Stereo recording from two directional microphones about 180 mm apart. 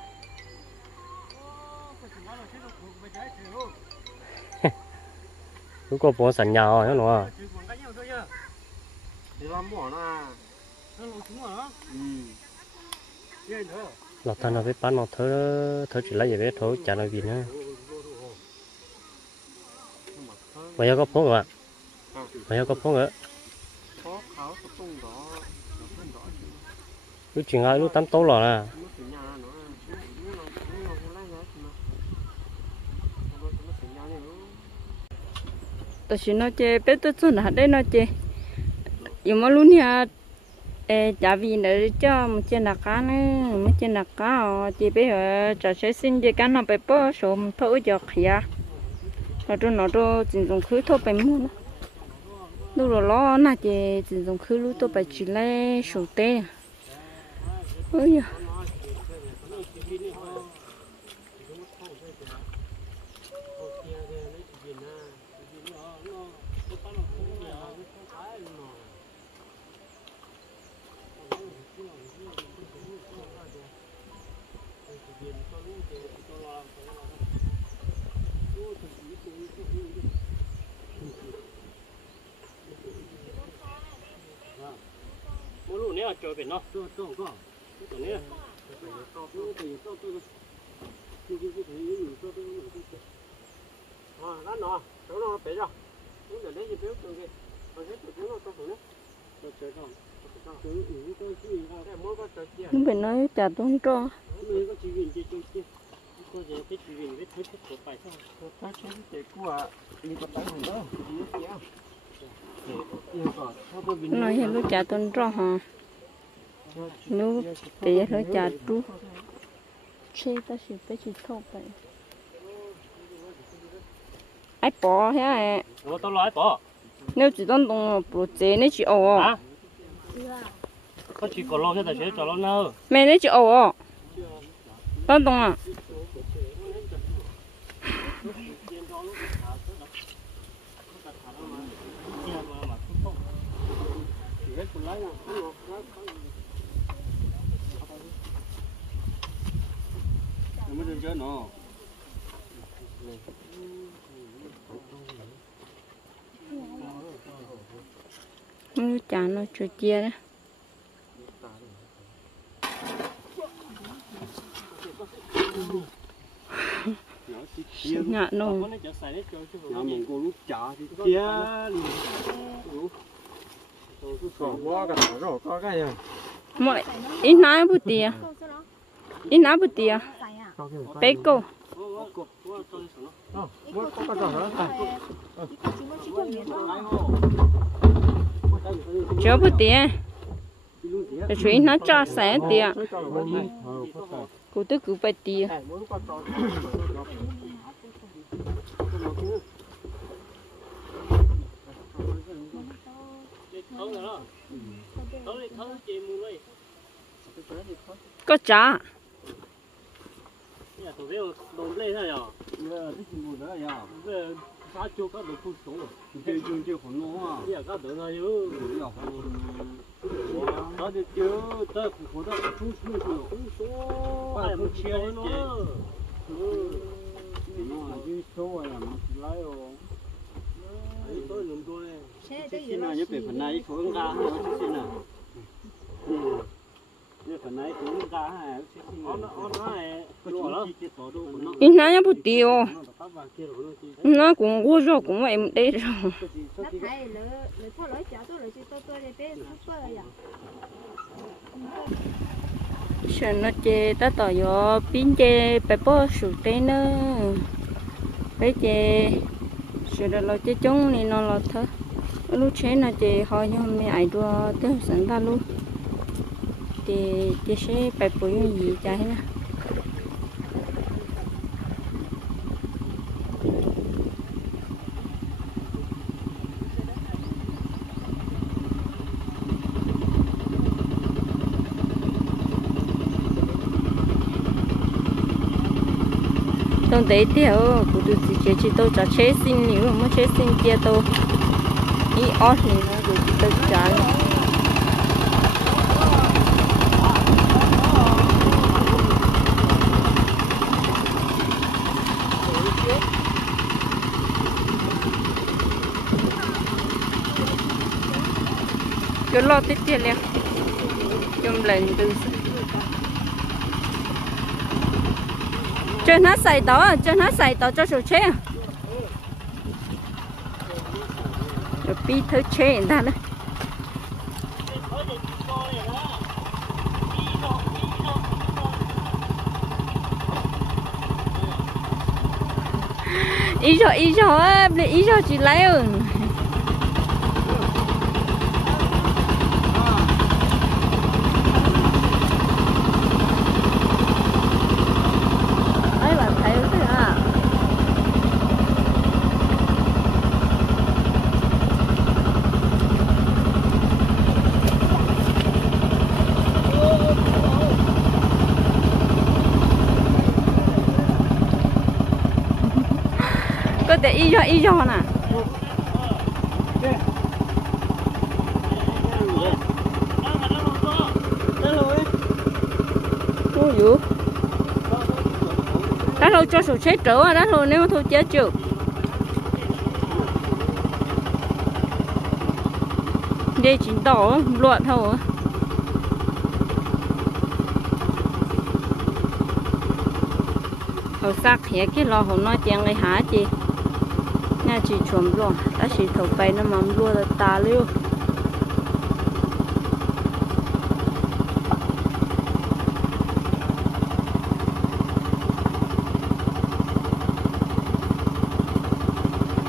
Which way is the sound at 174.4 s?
20° right (ahead or behind).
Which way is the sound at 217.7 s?
10° right (ahead or behind).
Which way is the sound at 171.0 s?
15° left (ahead or behind).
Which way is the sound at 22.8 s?
10° left (ahead or behind).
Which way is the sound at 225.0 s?
Centre (ahead or behind).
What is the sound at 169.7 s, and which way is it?
Speech, 20° left (ahead or behind).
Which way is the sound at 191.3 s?
10° left (ahead or behind).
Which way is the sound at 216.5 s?
Centre (ahead or behind).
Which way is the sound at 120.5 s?
20° left (ahead or behind).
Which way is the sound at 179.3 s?
10° left (ahead or behind).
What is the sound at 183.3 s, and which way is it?
Insect, 35° right (ahead or behind).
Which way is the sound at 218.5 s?
5° left (ahead or behind).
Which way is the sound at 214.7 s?
5° right (ahead or behind).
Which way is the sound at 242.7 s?
5° right (ahead or behind).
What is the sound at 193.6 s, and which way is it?
Speech, 10° right (ahead or behind).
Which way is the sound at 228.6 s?
Centre (ahead or behind).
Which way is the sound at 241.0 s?
Centre (ahead or behind).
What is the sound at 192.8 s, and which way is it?
Speech, 25° right (ahead or behind).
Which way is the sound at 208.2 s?
15° left (ahead or behind).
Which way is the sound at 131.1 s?
10° left (ahead or behind).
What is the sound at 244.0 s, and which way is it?
Speech, 5° left (ahead or behind).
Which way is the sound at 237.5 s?
Centre (ahead or behind).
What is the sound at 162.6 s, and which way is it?
Dishes, 10° left (ahead or behind).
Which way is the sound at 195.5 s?
25° right (ahead or behind).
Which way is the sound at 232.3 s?
50° left (ahead or behind).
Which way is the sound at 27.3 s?
20° left (ahead or behind).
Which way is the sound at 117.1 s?
Centre (ahead or behind).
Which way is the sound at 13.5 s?
5° right (ahead or behind).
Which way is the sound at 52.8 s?
5° left (ahead or behind).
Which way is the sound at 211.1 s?
20° right (ahead or behind).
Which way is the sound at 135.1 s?
5° left (ahead or behind).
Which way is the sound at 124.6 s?
5° left (ahead or behind).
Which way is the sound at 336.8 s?
Centre (ahead or behind).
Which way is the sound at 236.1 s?
Centre (ahead or behind).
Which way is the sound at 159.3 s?
5° left (ahead or behind).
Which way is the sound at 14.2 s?
15° left (ahead or behind).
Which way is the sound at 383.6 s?
Centre (ahead or behind).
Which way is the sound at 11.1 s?
5° right (ahead or behind).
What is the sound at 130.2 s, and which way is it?
Speech, 25° left (ahead or behind).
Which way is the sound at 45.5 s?
5° right (ahead or behind).